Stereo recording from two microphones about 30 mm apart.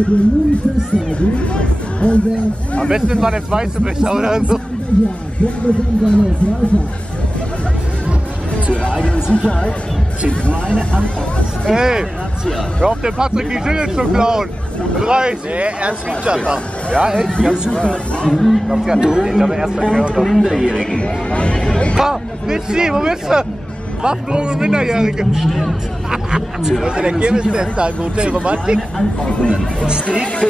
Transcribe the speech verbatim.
Am besten war der zweite Becher oder so. Zur eigenen Sicherheit sind meine Antworten. Hey, hör auf den Patrick die Gille zu klauen. Das reicht. Nee, er ist Feature. Ja, echt? Wir suchen ich habe erst und Minderjährigen. Ah, Richie, wo bist du? Waffendrohung und Minderjährige. Der Kirmes ist da, gute Romantik.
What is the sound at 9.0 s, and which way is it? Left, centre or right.
Speech, left.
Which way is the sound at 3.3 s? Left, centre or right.
Right.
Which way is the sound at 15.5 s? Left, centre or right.
Right.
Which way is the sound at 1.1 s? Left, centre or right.
Left.